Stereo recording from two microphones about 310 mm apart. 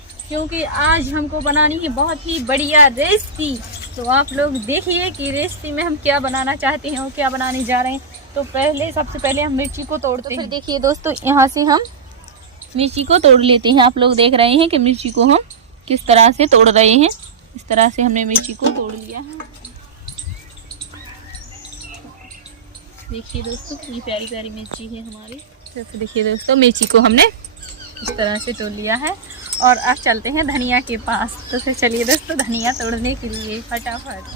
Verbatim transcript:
क्योंकि आज हमको बनानी है बहुत ही बढ़िया रेसिपी। तो आप लोग देखिए कि रेसिपी में हम क्या बनाना चाहते हैं और क्या बनाने जा रहे हैं। तो पहले सबसे पहले हम मिर्ची को तोड़ते हैं। तो फिर देखिए दोस्तों, यहाँ से हम मिर्ची को तोड़ लेते हैं। आप लोग देख रहे हैं कि मिर्ची को हम किस तरह से तोड़ रहे हैं। इस तरह से हमने मिर्ची को तोड़ लिया है। देखिए दोस्तों, कितनी प्यारी प्यारी मिर्ची है हमारी। तो देखिए दोस्तों, मिर्ची को हमने इस तरह से तोड़ लिया है। और अब चलते हैं धनिया के पास। तो फिर चलिए दोस्तों धनिया तोड़ने के लिए फटाफट।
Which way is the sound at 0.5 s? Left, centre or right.
Centre.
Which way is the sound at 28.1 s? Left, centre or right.
Centre.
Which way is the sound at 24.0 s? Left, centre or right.
Centre.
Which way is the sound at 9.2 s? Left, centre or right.
Centre.